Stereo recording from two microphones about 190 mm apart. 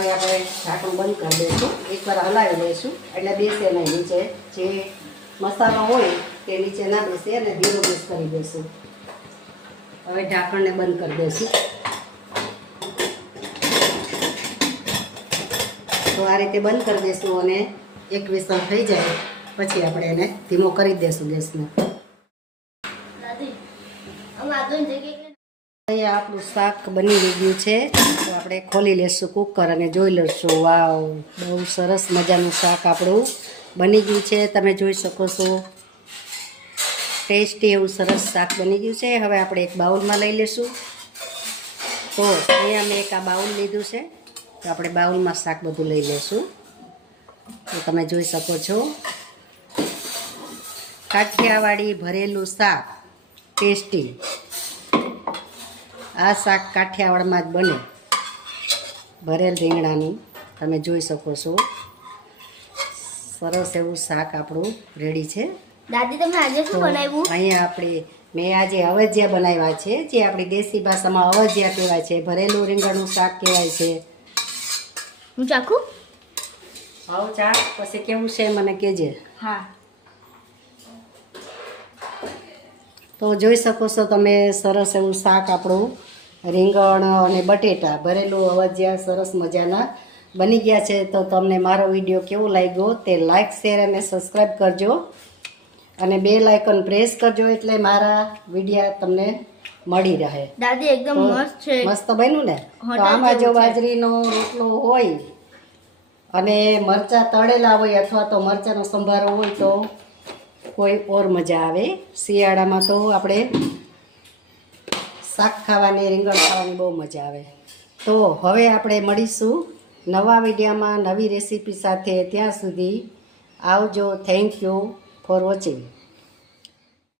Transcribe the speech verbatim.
આપણે ઢાંકણ બંધ કરી દઈશું, એકવાર હલાવી લઈશું એટલે બેસે નહીં, નીચે જે મસાલો હોય તે નીચે ના બેસે અને ધીરો ગેસ કરી દઈશું. હવે ઢાંકણને બંધ કરી દઈશું. તો આ રીતે બંધ કરી દઈશું અને એક વિસલ થઈ જાય પછી આપણે એને ધીમો કરી દઈશું ગેસને. અહીંયા આપણું શાક બની ગયું છે, તો આપણે ખોલી લઈશું કુકર અને જોઈ લઈશું. વાવ, બહુ સરસ મજાનું શાક આપણું બની ગયું છે, તમે જોઈ શકો છો. ટેસ્ટી એવું સરસ શાક બની ગયું છે. હવે આપણે એક બાઉલમાં લઈ લઈશું. તો અહીંયા મેં એક આ બાઉલ લીધું છે, તો આપણે બાઉલમાં શાક બધું લઈ લઈશું. તો તમે જોઈ શકો છો કાઠિયાવાડી ભરેલું શાક ટેસ્ટી. આ શાક કાઠિયાવાડમાં જ બને, ભરેલ રીંગણાનું. તમે જોઈ શકો છો સરસ એવું શાક આપણું રેડી છે. દાદી તમે આજે શું બનાવ્યું? અહીંયા આપણે મેં આજે અવજિયા બનાવ્યા છે, જે આપણી દેશી ભાષામાં અવજિયા કહેવાય છે, ભરેલું રીંગણનું શાક કહેવાય છે. હું ચાખું? આવ ચાખ, પછી કેવું છે મને કહેજે. હા, તો જોઈ શકો છો તમે સરસ એવું શાક આપણું રીંગણ અને બટેટા ભરેલું અવજિયા સરસ મજાના બની ગયા છે. તો તમને મારો વિડીયો કેવો લાગ્યો તે લાઇક શેર અને સબસ્ક્રાઈબ કરજો અને બેલ આઇકન પ્રેસ કરજો એટલે મારા વિડીયો તમને મળી રહે. દાદી એકદમ મસ્ત છે, મસ્ત બન્યું ને. તો આમાં જો બાજરીનો રોટલો હોય અને મરચાં તળેલા હોય અથવા તો મરચાંનો સંભારો હોય તો કોઈ ઓર મજા આવે. શિયાળામાં તો આપણે શાક ખાવાની, રીંગણ ખાવાની બહુ મજા આવે. તો હવે આપણે મળીશું નવા વિડીયોમાં નવી રેસીપી સાથે. ત્યાં સુધી આવજો. Thank you for watching.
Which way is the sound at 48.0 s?
55° right (ahead or behind).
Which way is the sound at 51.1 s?
60° right (ahead or behind).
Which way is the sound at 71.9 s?
55° right (ahead or behind).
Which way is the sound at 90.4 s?
50° right (ahead or behind).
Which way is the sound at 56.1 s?
55° right (ahead or behind).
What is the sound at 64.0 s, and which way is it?
Speech, 60° right (ahead or behind).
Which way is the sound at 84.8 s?
45° right (ahead or behind).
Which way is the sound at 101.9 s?
40° right (ahead or behind).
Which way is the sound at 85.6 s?
30° right (ahead or behind).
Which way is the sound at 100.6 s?
5° left (ahead or behind).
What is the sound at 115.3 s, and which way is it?
A woman's voice, 50° right (ahead or behind).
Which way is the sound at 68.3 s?
50° right (ahead or behind).